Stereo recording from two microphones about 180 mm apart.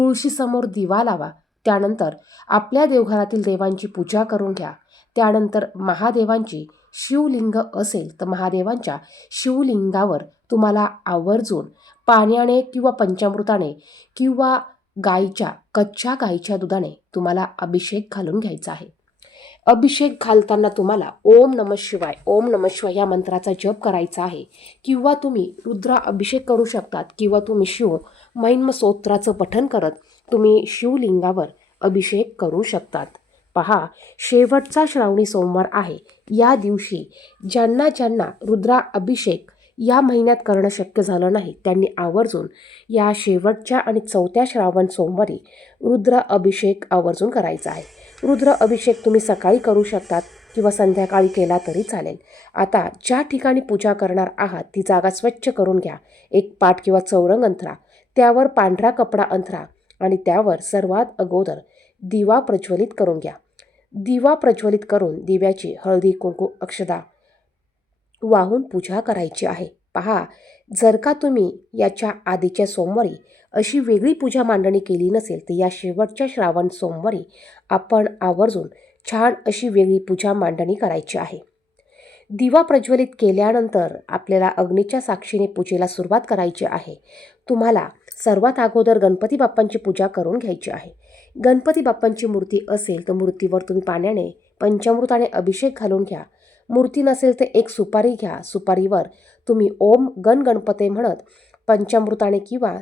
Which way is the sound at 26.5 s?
15° left (ahead or behind).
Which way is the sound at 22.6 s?
20° left (ahead or behind).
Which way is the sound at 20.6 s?
30° left (ahead or behind).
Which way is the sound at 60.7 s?
15° left (ahead or behind).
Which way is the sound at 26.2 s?
30° left (ahead or behind).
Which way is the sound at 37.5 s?
25° left (ahead or behind).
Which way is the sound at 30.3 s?
15° left (ahead or behind).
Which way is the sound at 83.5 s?
15° left (ahead or behind).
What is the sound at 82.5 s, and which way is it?
A woman's voice, 5° left (ahead or behind).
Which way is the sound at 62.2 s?
10° left (ahead or behind).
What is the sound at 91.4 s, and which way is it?
Speech, 15° left (ahead or behind).